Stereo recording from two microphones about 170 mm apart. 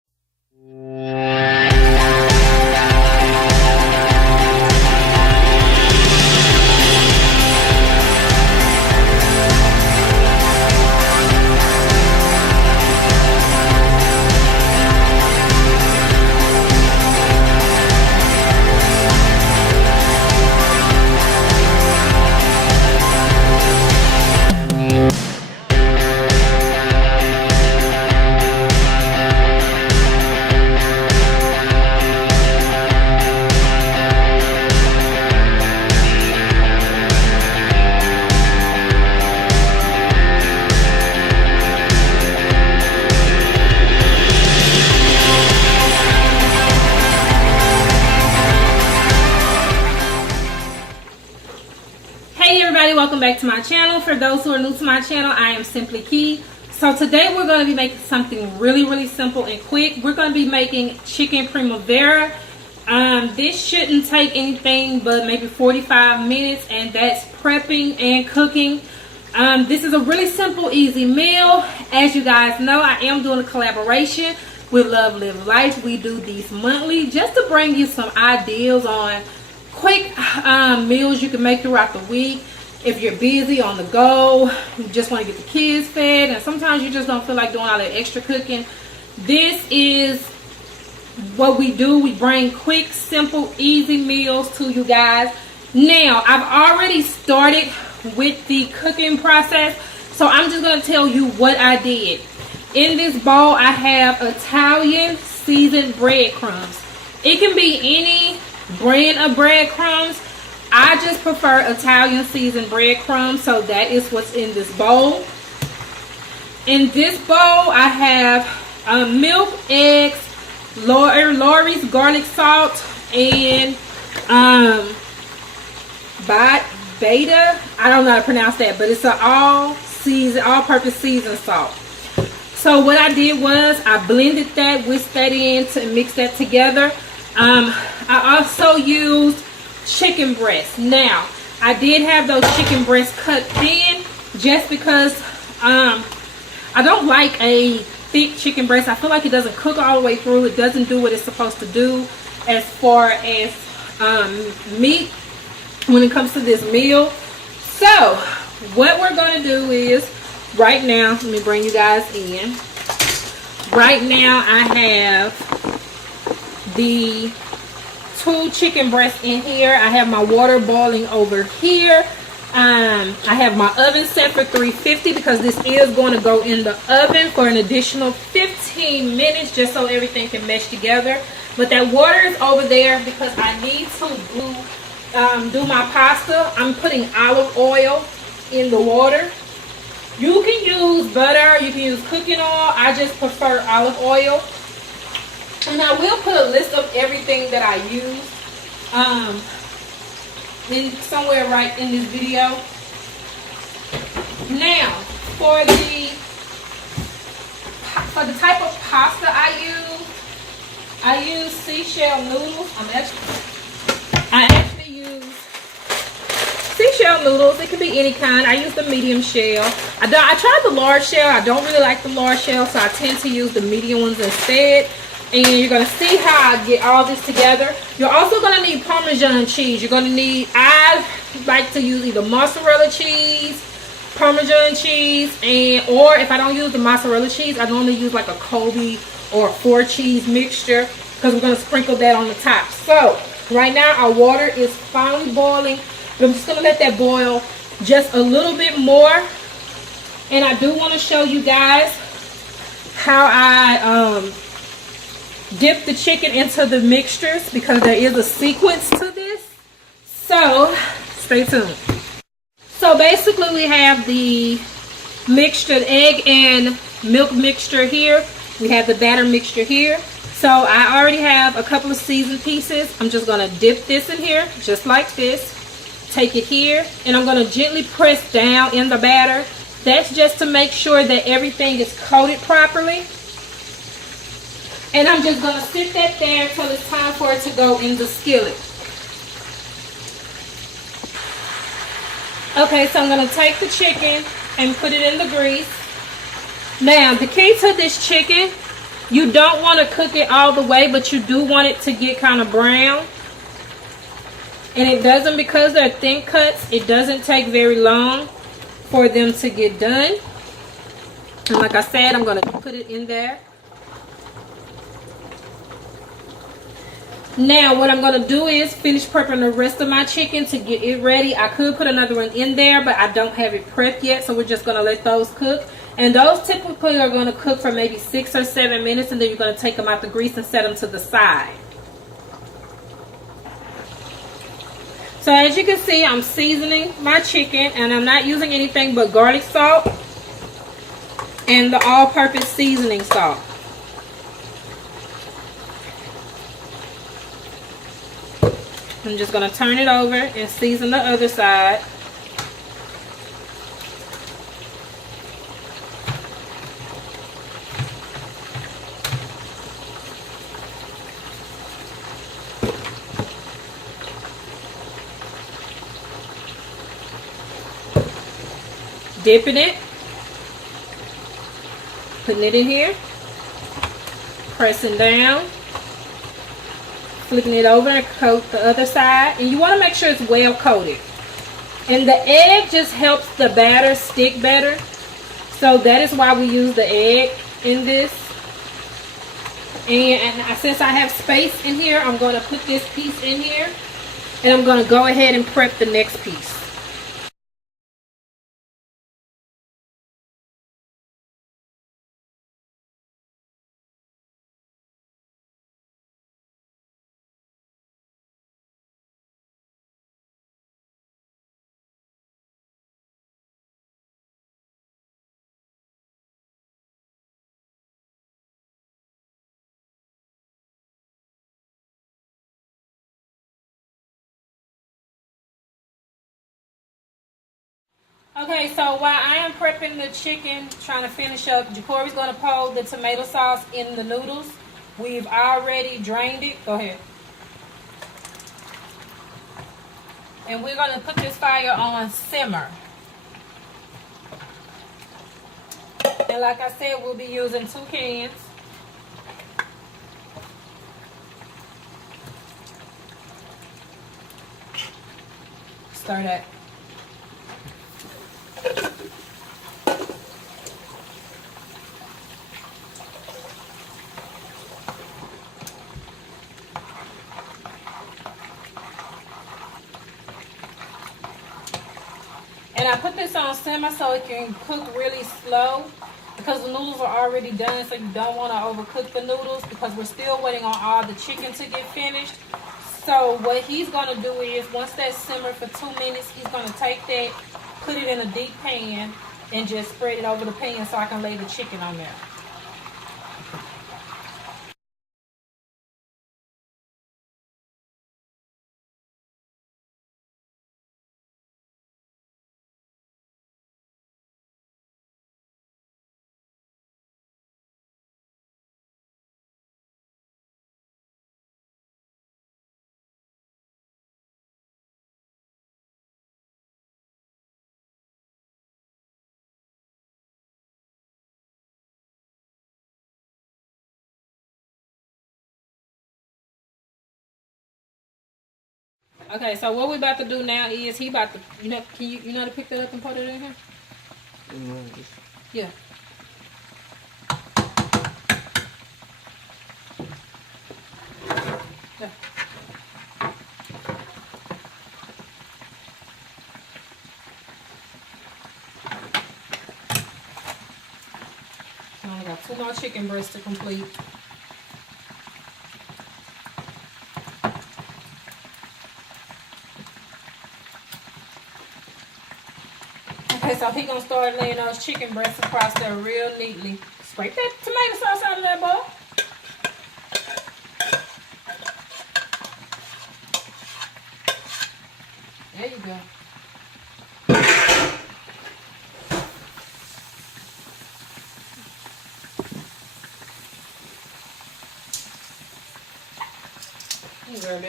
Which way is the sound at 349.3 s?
Centre (ahead or behind).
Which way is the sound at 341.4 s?
Centre (ahead or behind).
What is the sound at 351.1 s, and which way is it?
A woman's voice, 20° left (ahead or behind).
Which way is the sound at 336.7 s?
10° left (ahead or behind).